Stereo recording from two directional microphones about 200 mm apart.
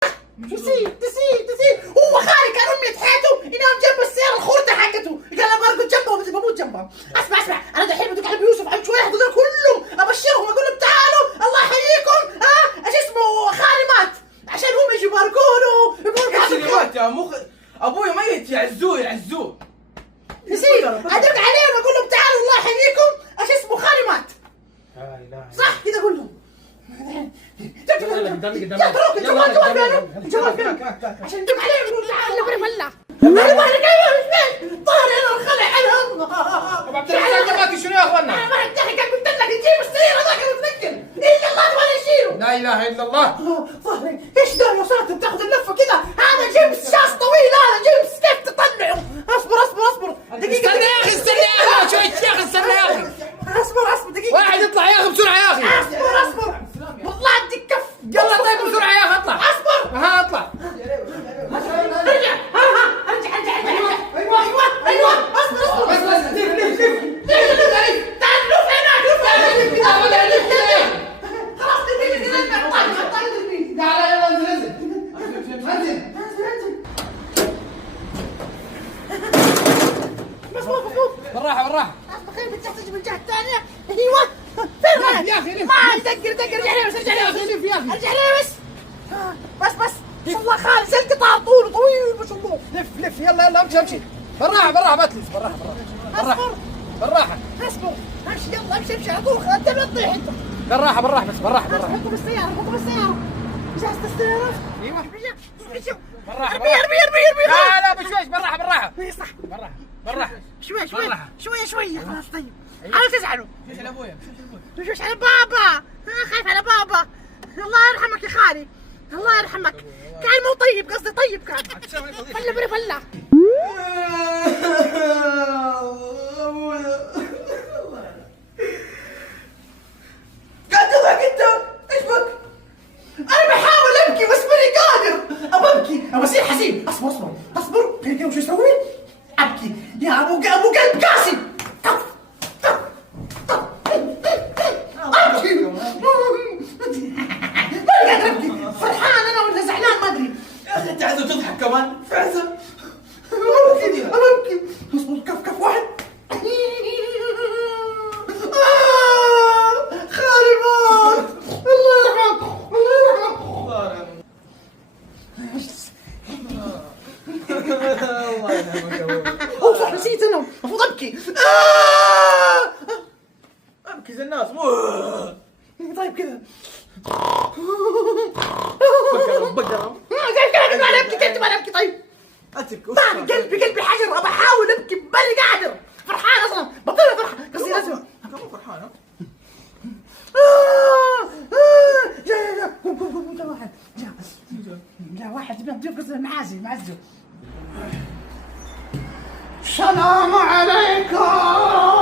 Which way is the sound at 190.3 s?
10° left (ahead or behind).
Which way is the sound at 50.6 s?
40° right (ahead or behind).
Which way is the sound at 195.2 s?
5° left (ahead or behind).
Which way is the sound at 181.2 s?
5° left (ahead or behind).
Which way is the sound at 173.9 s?
10° right (ahead or behind).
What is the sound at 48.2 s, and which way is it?
Chuckle, 10° left (ahead or behind).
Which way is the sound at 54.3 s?
45° right (ahead or behind).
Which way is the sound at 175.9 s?
5° left (ahead or behind).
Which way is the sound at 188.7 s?
20° right (ahead or behind).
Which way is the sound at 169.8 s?
10° left (ahead or behind).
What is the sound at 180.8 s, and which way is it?
Chuckle, centre (ahead or behind).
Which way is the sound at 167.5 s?
Centre (ahead or behind).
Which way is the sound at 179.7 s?
5° left (ahead or behind).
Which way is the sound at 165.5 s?
20° left (ahead or behind).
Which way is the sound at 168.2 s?
Centre (ahead or behind).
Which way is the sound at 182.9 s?
10° left (ahead or behind).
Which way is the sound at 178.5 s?
10° left (ahead or behind).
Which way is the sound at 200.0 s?
Centre (ahead or behind).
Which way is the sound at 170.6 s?
Centre (ahead or behind).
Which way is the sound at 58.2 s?
10° right (ahead or behind).